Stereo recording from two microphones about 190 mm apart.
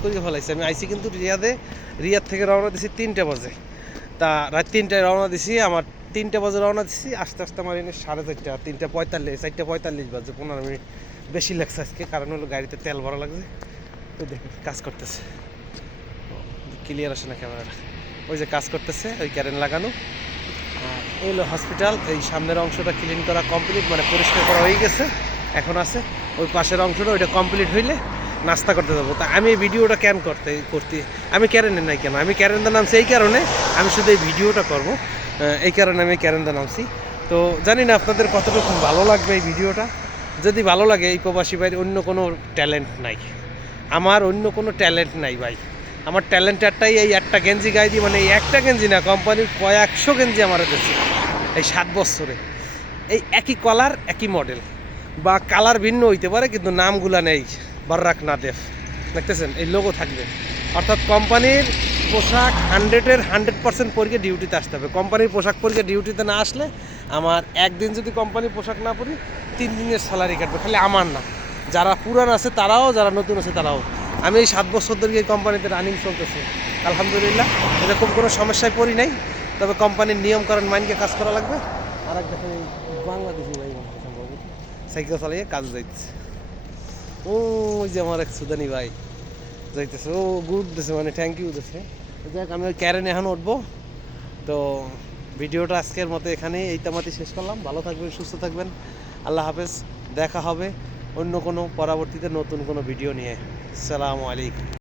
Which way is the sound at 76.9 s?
55° right (ahead or behind).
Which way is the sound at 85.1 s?
10° right (ahead or behind).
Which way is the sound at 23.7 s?
45° right (ahead or behind).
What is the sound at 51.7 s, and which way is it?
Speech, 5° right (ahead or behind).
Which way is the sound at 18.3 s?
5° right (ahead or behind).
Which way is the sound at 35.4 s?
10° right (ahead or behind).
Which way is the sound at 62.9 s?
Centre (ahead or behind).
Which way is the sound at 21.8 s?
Centre (ahead or behind).